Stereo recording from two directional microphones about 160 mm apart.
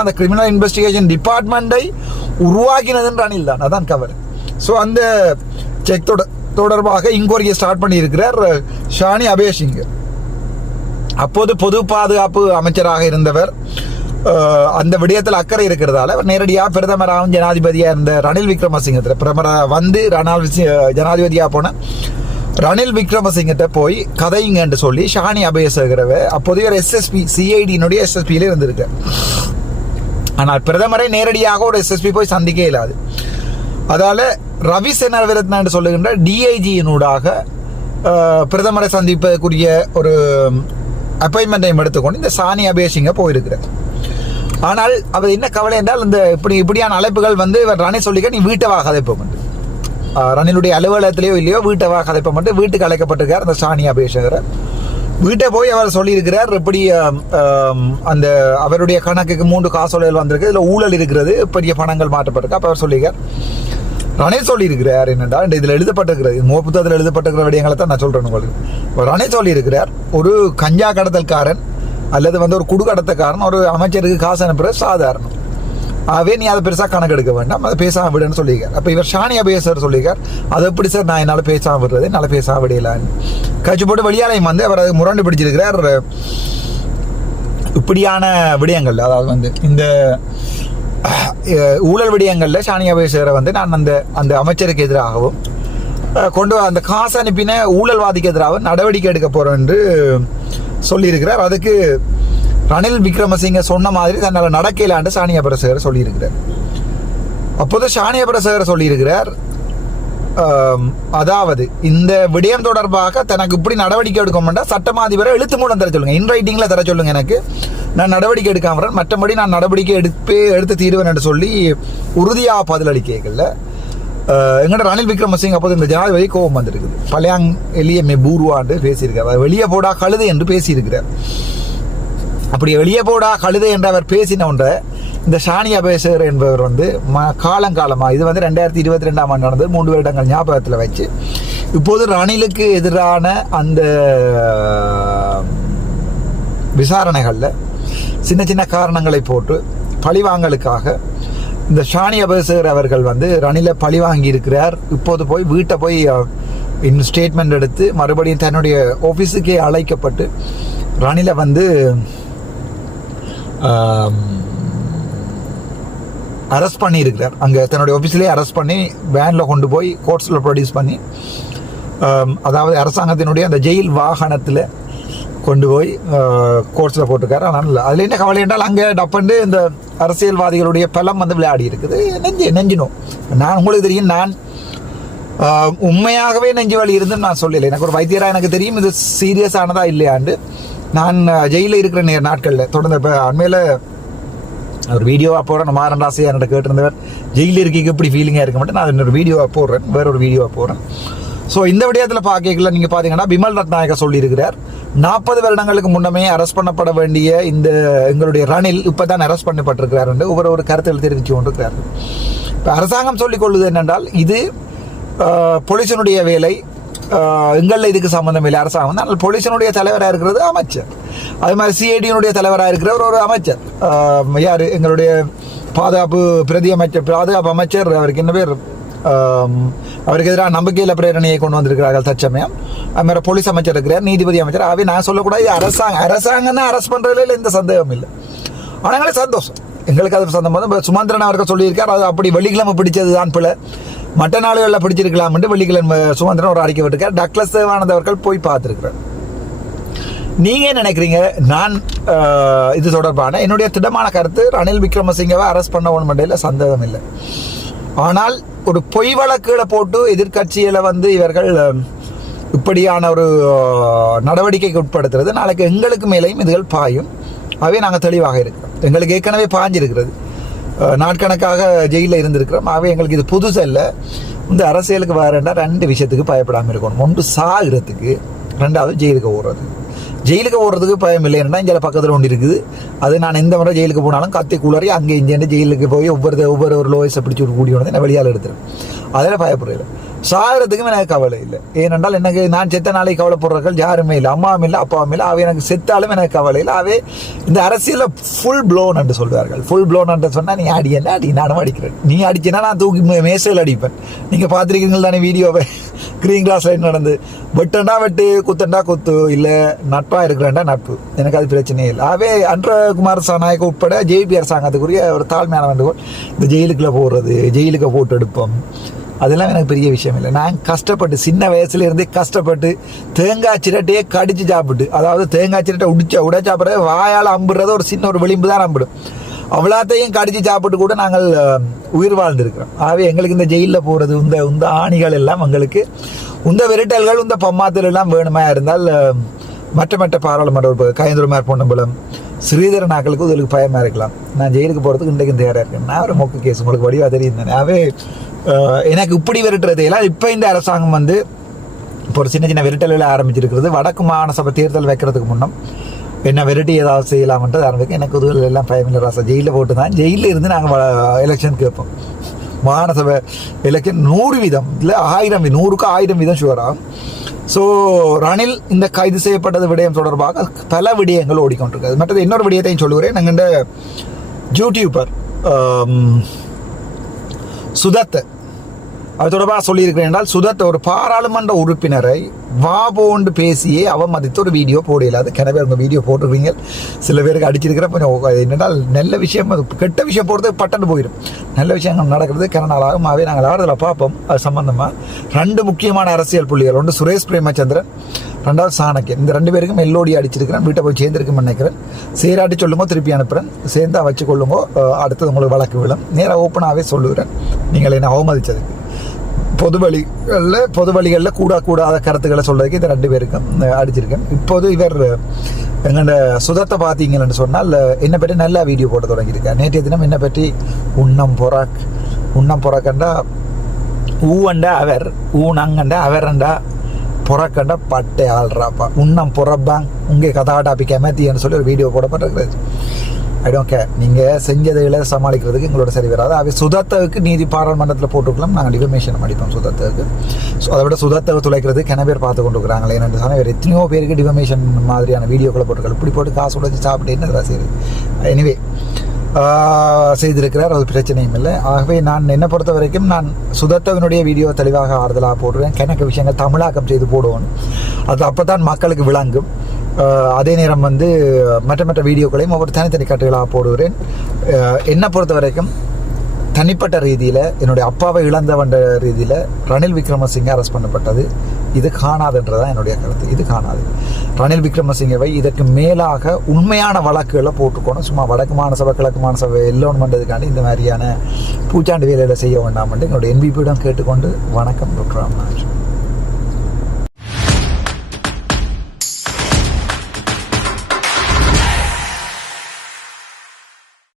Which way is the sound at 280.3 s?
15° right (ahead or behind).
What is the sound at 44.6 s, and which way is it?
A man's voice, 10° right (ahead or behind).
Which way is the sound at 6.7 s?
10° right (ahead or behind).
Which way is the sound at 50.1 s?
10° right (ahead or behind).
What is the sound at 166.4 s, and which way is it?
A man's voice, 10° right (ahead or behind).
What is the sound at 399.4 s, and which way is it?
A man's voice, 15° right (ahead or behind).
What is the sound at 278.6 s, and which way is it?
Speech, 10° right (ahead or behind).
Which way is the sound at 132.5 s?
10° right (ahead or behind).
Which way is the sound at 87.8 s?
15° right (ahead or behind).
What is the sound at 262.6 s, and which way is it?
Speech, 15° right (ahead or behind).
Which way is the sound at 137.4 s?
5° right (ahead or behind).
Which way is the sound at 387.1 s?
15° right (ahead or behind).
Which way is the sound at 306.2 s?
15° right (ahead or behind).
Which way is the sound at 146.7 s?
10° right (ahead or behind).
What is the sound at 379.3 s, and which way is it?
A man's voice, 15° right (ahead or behind).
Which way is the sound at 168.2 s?
10° right (ahead or behind).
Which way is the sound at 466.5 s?
15° right (ahead or behind).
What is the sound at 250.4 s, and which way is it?
A man's voice, 10° right (ahead or behind).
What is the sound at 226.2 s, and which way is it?
Speech, 5° right (ahead or behind).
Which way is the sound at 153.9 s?
10° right (ahead or behind).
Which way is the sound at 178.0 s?
5° right (ahead or behind).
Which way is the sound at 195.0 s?
15° right (ahead or behind).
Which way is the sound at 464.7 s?
15° right (ahead or behind).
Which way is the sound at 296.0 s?
15° right (ahead or behind).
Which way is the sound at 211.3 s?
5° right (ahead or behind).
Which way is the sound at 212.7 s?
10° right (ahead or behind).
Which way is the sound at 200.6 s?
10° right (ahead or behind).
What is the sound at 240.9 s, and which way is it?
A man's voice, 10° right (ahead or behind).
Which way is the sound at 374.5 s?
10° right (ahead or behind).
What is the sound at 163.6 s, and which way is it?
Speech, 10° right (ahead or behind).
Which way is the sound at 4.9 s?
10° right (ahead or behind).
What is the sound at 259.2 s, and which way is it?
Speech, 15° right (ahead or behind).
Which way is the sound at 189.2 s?
15° right (ahead or behind).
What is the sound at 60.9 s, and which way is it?
A man's voice, 15° right (ahead or behind).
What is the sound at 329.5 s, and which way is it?
A man's voice, 15° right (ahead or behind).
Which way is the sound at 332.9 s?
15° right (ahead or behind).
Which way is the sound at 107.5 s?
10° right (ahead or behind).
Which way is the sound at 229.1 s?
10° right (ahead or behind).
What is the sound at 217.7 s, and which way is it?
Speech, 10° right (ahead or behind).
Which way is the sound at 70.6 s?
5° right (ahead or behind).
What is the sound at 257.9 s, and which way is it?
A man's voice, 10° right (ahead or behind).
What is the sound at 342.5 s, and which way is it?
A man's voice, 15° right (ahead or behind).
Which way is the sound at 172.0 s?
10° right (ahead or behind).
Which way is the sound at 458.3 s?
15° right (ahead or behind).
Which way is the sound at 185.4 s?
5° right (ahead or behind).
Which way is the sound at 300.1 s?
10° right (ahead or behind).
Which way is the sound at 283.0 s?
15° right (ahead or behind).